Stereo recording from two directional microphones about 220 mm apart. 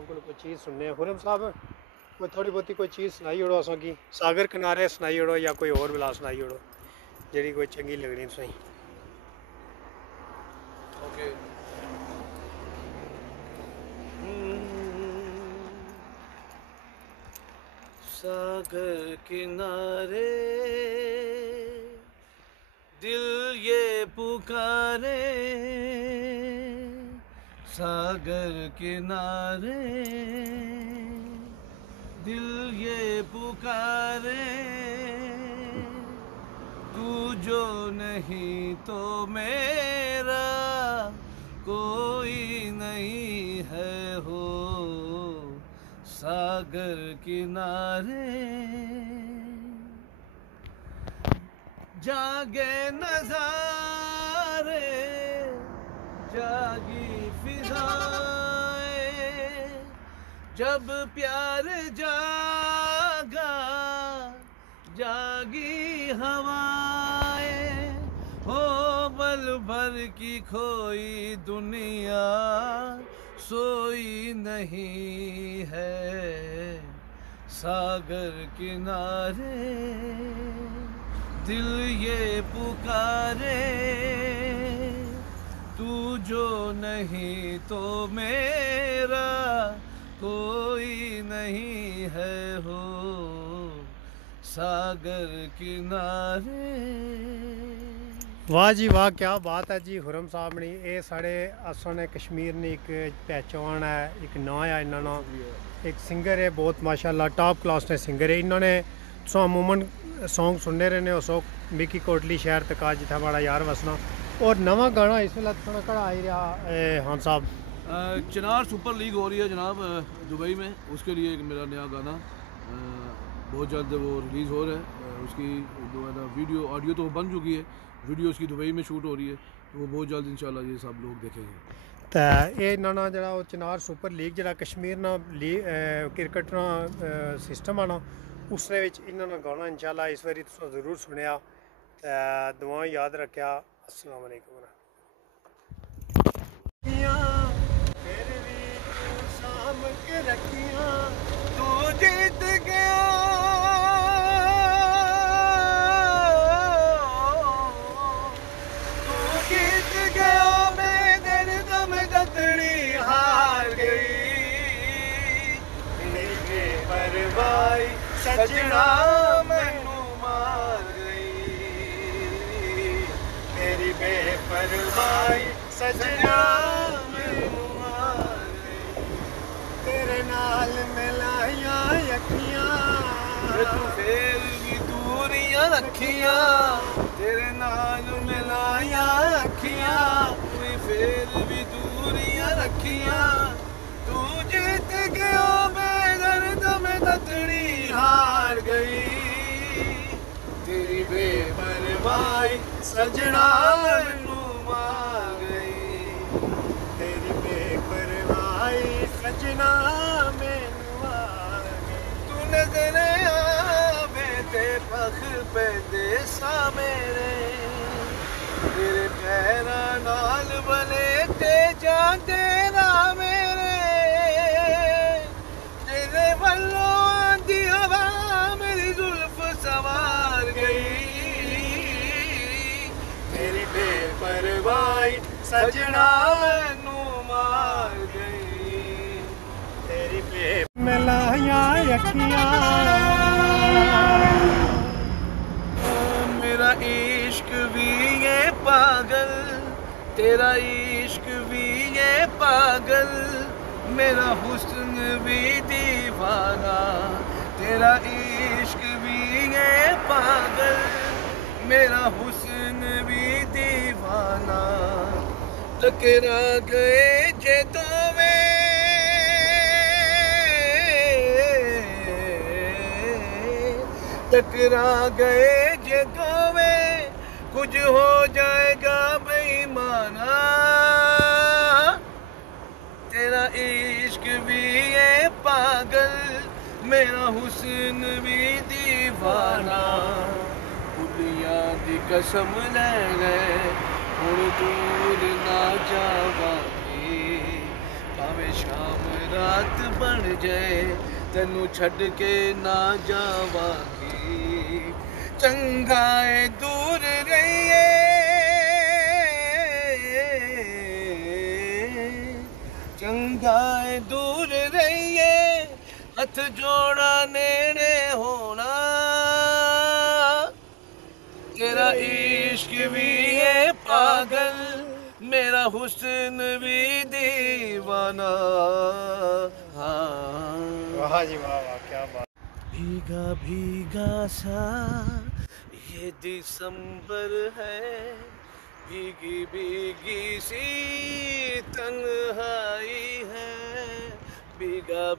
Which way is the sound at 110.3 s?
30° left (ahead or behind).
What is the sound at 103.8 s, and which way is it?
Speech, 5° left (ahead or behind).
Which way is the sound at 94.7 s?
Centre (ahead or behind).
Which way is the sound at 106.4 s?
5° right (ahead or behind).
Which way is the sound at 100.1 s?
5° right (ahead or behind).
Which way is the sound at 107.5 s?
15° left (ahead or behind).